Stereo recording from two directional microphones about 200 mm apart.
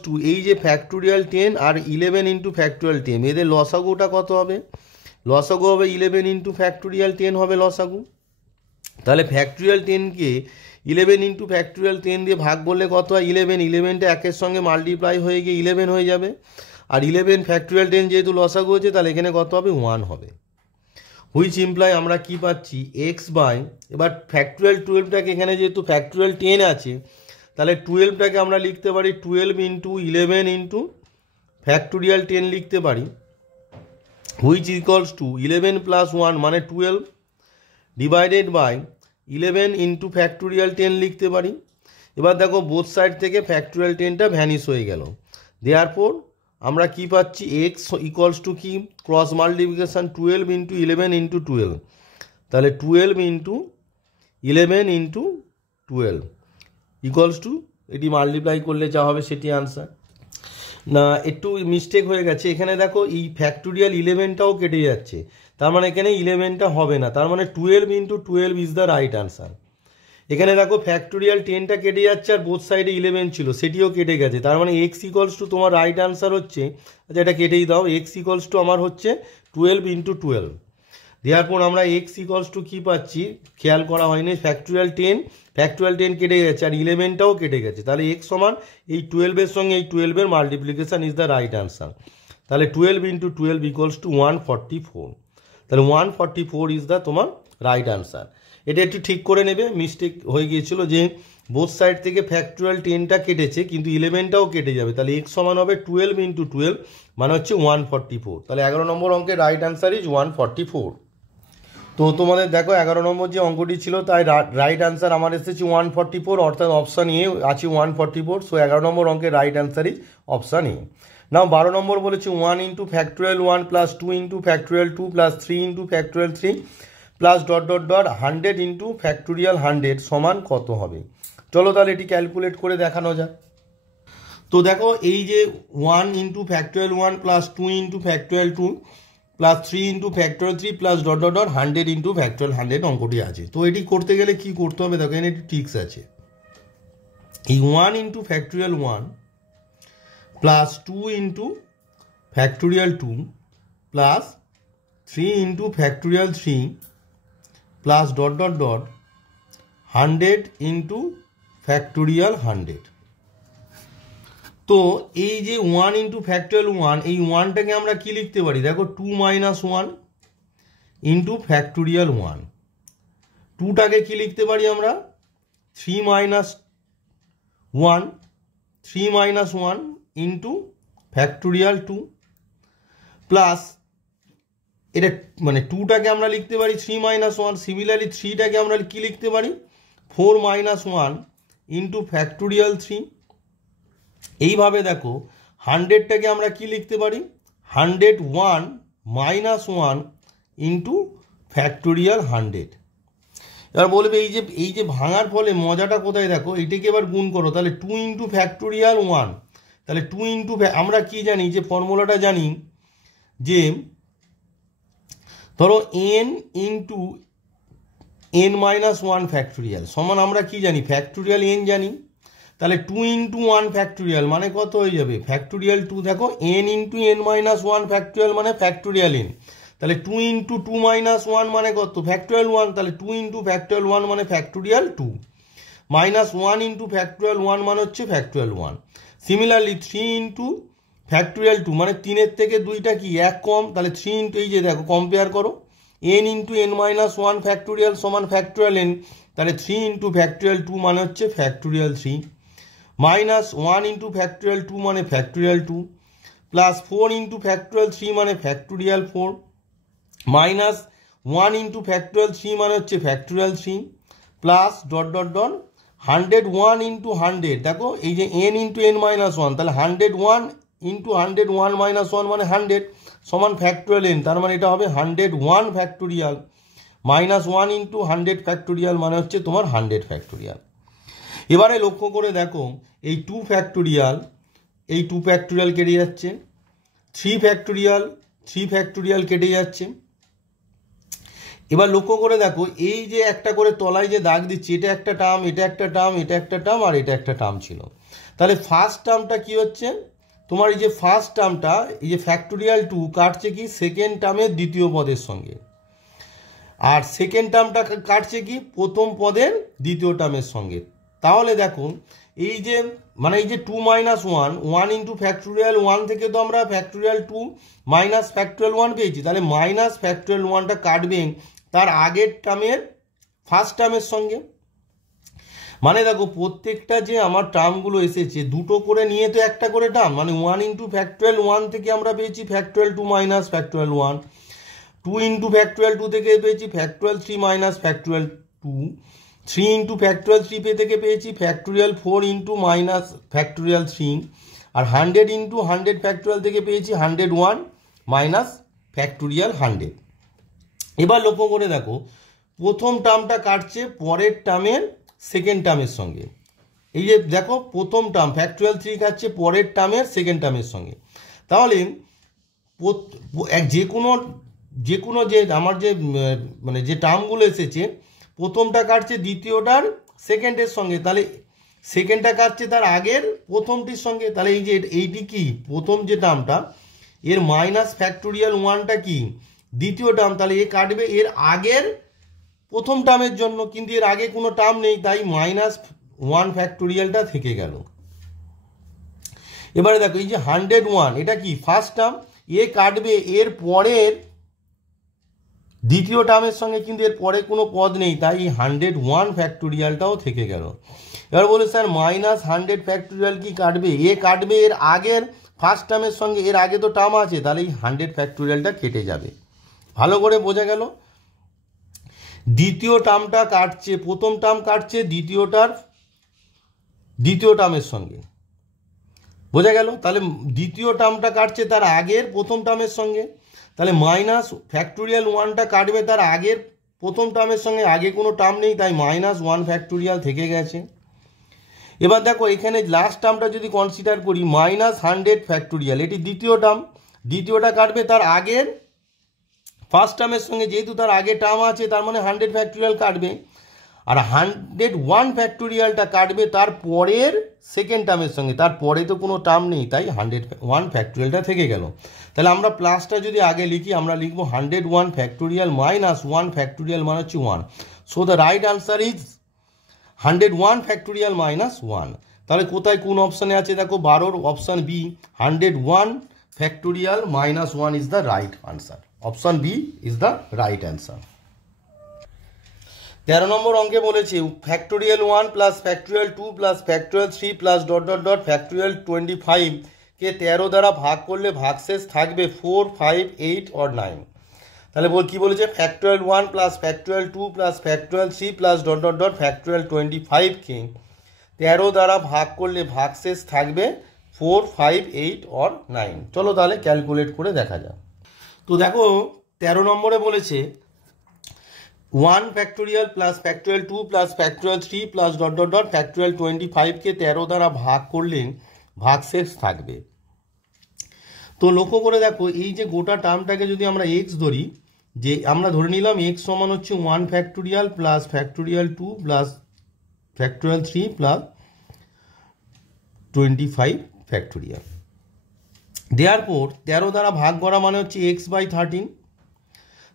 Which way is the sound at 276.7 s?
30° left (ahead or behind).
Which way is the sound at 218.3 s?
35° left (ahead or behind).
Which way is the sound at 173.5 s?
40° left (ahead or behind).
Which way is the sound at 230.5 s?
40° left (ahead or behind).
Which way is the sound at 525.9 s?
40° left (ahead or behind).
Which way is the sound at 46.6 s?
40° left (ahead or behind).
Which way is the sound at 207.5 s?
35° left (ahead or behind).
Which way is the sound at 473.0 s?
25° left (ahead or behind).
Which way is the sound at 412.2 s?
30° left (ahead or behind).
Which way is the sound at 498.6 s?
40° left (ahead or behind).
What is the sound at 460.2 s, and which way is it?
Speech, 30° left (ahead or behind).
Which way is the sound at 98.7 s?
40° left (ahead or behind).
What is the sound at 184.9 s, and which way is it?
A man's voice, 35° left (ahead or behind).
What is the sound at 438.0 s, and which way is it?
A man's voice, 30° left (ahead or behind).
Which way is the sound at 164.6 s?
40° left (ahead or behind).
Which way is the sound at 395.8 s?
20° left (ahead or behind).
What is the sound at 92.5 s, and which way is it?
A man's voice, 35° left (ahead or behind).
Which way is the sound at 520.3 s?
40° left (ahead or behind).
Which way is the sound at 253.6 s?
35° left (ahead or behind).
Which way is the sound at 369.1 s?
35° left (ahead or behind).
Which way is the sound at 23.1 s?
45° left (ahead or behind).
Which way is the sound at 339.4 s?
30° left (ahead or behind).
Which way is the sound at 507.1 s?
35° left (ahead or behind).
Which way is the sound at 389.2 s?
30° left (ahead or behind).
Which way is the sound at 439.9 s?
30° left (ahead or behind).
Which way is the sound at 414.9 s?
30° left (ahead or behind).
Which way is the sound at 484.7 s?
15° left (ahead or behind).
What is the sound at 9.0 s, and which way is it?
A man's voice, 45° left (ahead or behind).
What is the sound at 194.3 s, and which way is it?
A man's voice, 35° left (ahead or behind).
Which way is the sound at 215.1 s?
35° left (ahead or behind).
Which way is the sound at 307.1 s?
35° left (ahead or behind).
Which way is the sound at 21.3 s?
45° left (ahead or behind).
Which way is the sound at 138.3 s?
35° left (ahead or behind).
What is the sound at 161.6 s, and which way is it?
Speech, 35° left (ahead or behind).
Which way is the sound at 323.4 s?
35° left (ahead or behind).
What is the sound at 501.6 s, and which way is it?
Speech, 40° left (ahead or behind).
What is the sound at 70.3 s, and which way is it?
A man's voice, 35° left (ahead or behind).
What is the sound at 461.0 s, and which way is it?
A man's voice, 35° left (ahead or behind).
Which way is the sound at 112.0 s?
20° left (ahead or behind).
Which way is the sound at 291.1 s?
35° left (ahead or behind).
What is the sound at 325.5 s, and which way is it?
A man's voice, 35° left (ahead or behind).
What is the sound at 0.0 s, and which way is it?
A man's voice, 45° left (ahead or behind).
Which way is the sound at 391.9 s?
30° left (ahead or behind).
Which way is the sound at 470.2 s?
25° left (ahead or behind).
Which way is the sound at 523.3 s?
40° left (ahead or behind).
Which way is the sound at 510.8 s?
40° left (ahead or behind).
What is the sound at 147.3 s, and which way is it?
Speech, 40° left (ahead or behind).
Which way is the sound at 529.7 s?
40° left (ahead or behind).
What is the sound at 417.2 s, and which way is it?
Speech, 25° left (ahead or behind).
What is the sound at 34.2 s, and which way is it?
A man's voice, 40° left (ahead or behind).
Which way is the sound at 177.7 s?
40° left (ahead or behind).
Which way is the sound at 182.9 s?
40° left (ahead or behind).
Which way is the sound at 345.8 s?
25° left (ahead or behind).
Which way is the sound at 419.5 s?
25° left (ahead or behind).